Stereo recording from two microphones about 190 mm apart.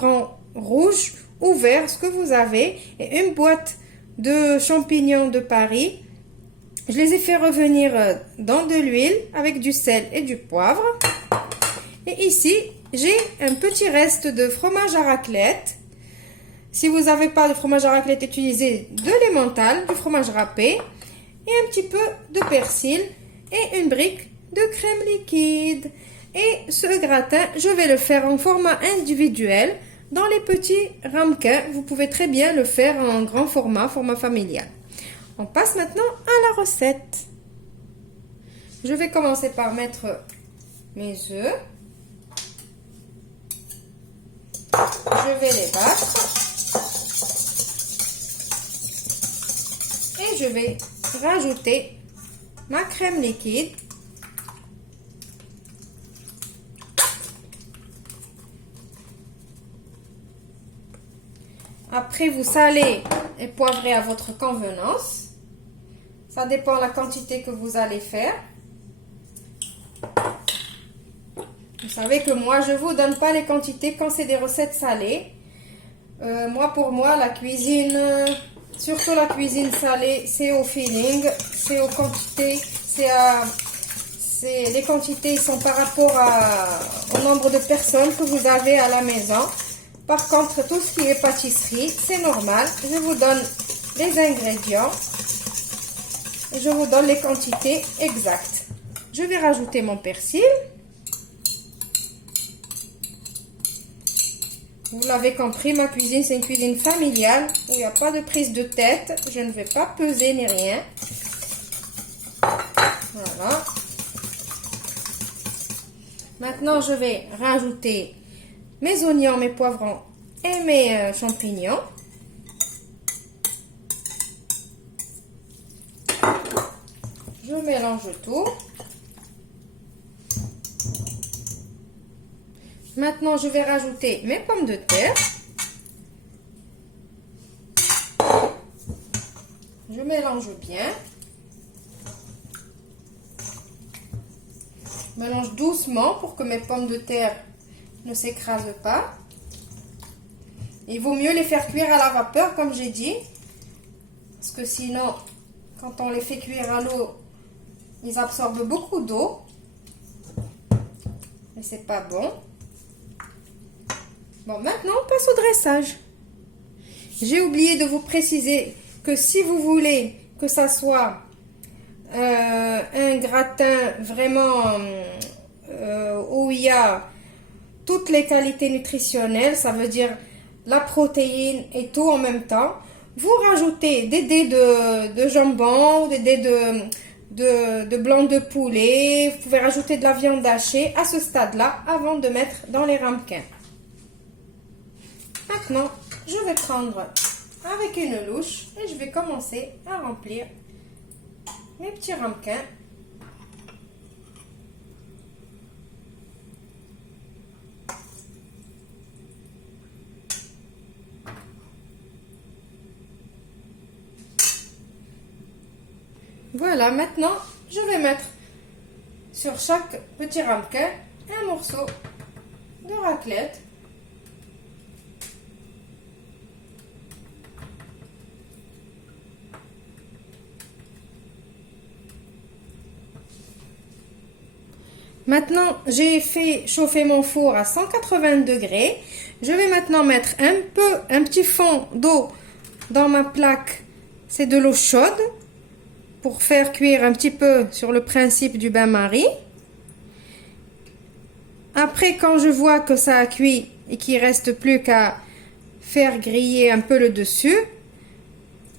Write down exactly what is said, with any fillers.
prend rouge ou vert, ce que vous avez, et une boîte de champignons de Paris. Je les ai fait revenir dans de l'huile avec du sel et du poivre. Et ici, j'ai un petit reste de fromage à raclette. Si vous n'avez pas de fromage à raclette, utilisez de l'emmental, du fromage râpé et un petit peu de persil et une brique de crème liquide. Et ce gratin, je vais le faire en format individuel dans les petits ramequins. Vous pouvez très bien le faire en grand format, format familial. On passe maintenant à la recette. Je vais commencer par mettre mes œufs. Je vais les battre. Et je vais rajouter ma crème liquide. Après, vous salez et poivrez à votre convenance. Ça dépend de la quantité que vous allez faire. Vous savez que moi, je ne vous donne pas les quantités quand c'est des recettes salées. Euh, moi, pour moi, la cuisine, surtout la cuisine salée, c'est au feeling, c'est aux quantités, c'est à... les quantités sont par rapport à, au nombre de personnes que vous avez à la maison. Par contre, tout ce qui est pâtisserie, c'est normal. Je vous donne les ingrédients. Et je vous donne les quantités exactes. Je vais rajouter mon persil. Vous l'avez compris, ma cuisine, c'est une cuisine familiale où il n'y a pas de prise de tête. Je ne vais pas peser ni rien. Voilà. Maintenant, je vais rajouter mes oignons, mes poivrons et mes euh, champignons. Je mélange tout. Maintenant, je vais rajouter mes pommes de terre. Je mélange bien. Je mélange doucement pour que mes pommes de terre ne s'écrasent pas. Il vaut mieux les faire cuire à la vapeur, comme j'ai dit. Parce que sinon, quand on les fait cuire à l'eau, ils absorbent beaucoup d'eau. Et c'est pas bon. Bon, maintenant, on passe au dressage. J'ai oublié de vous préciser que si vous voulez que ça soit euh, un gratin vraiment euh, où il y a toutes les qualités nutritionnelles, ça veut dire la protéine et tout en même temps, vous rajoutez des dés de, de jambon, des dés de, de, de blanc de poulet, vous pouvez rajouter de la viande hachée à ce stade-là avant de mettre dans les ramequins. Maintenant, je vais prendre avec une louche et je vais commencer à remplir mes petits ramequins. Voilà, maintenant, je vais mettre sur chaque petit ramequin un morceau de raclette. Maintenant, j'ai fait chauffer mon four à cent quatre-vingts degrés. Je vais maintenant mettre un peu, un petit fond d'eau dans ma plaque. C'est de l'eau chaude pour faire cuire un petit peu sur le principe du bain-marie. Après, quand je vois que ça a cuit et qu'il ne reste plus qu'à faire griller un peu le dessus,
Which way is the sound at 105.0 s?
50° right (ahead or behind).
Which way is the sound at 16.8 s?
55° right (ahead or behind).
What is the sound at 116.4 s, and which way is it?
Speech, 30° right (ahead or behind).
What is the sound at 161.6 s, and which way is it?
A woman's voice, 50° right (ahead or behind).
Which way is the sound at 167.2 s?
55° right (ahead or behind).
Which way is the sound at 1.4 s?
55° right (ahead or behind).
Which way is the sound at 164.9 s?
55° right (ahead or behind).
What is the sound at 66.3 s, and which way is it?
A woman's voice, 45° right (ahead or behind).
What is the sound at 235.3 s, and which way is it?
Speech, 50° right (ahead or behind).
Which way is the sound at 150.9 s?
45° right (ahead or behind).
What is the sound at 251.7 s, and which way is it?
Speech, 60° right (ahead or behind).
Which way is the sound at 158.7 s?
45° right (ahead or behind).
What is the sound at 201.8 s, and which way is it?
A woman's voice, 40° right (ahead or behind).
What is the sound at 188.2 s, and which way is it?
A woman's voice, 50° right (ahead or behind).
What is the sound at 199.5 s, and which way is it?
A woman's voice, 45° right (ahead or behind).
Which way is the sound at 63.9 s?
50° right (ahead or behind).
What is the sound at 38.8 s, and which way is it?
A woman's voice, 55° right (ahead or behind).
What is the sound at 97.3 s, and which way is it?
Speech, 45° right (ahead or behind).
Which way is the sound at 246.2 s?
55° right (ahead or behind).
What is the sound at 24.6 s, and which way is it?
A woman's voice, 60° right (ahead or behind).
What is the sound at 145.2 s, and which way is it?
A woman's voice, 50° right (ahead or behind).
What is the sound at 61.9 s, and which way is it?
A woman's voice, 55° right (ahead or behind).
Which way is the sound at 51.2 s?
55° right (ahead or behind).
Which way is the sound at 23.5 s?
55° right (ahead or behind).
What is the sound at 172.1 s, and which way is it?
A woman's voice, 50° right (ahead or behind).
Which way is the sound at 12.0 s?
55° right (ahead or behind).